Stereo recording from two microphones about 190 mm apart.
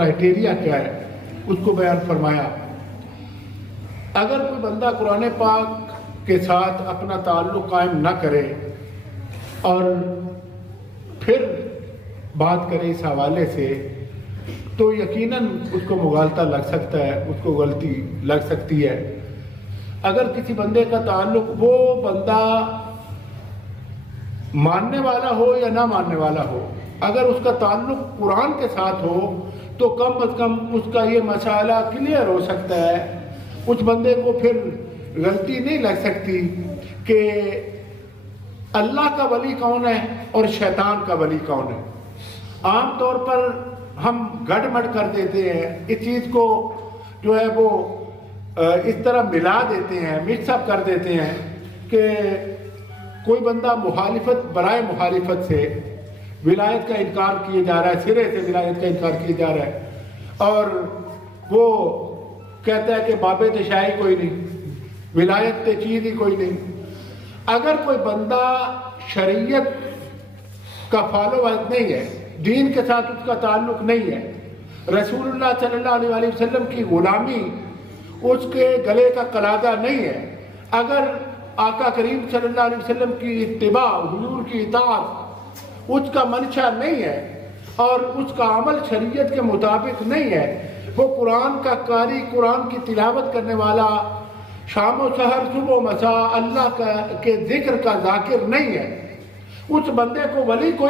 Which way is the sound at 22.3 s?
60° right (ahead or behind).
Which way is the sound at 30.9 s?
60° right (ahead or behind).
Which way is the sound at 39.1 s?
60° right (ahead or behind).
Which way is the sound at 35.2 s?
Centre (ahead or behind).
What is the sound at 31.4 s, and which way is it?
A man's voice, 5° left (ahead or behind).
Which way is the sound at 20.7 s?
5° left (ahead or behind).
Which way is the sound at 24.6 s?
Centre (ahead or behind).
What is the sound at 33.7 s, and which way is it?
A man's voice, 60° right (ahead or behind).